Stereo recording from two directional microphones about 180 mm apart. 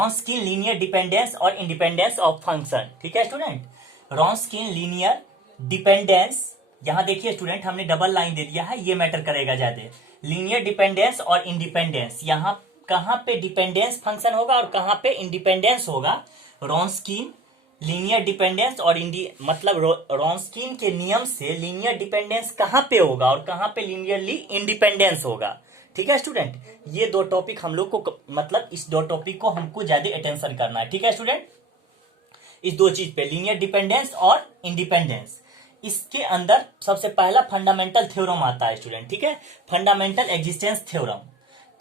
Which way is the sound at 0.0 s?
15° right (ahead or behind).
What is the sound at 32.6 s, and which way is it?
Speech, 35° right (ahead or behind).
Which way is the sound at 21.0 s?
15° right (ahead or behind).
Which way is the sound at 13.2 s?
25° right (ahead or behind).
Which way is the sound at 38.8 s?
35° right (ahead or behind).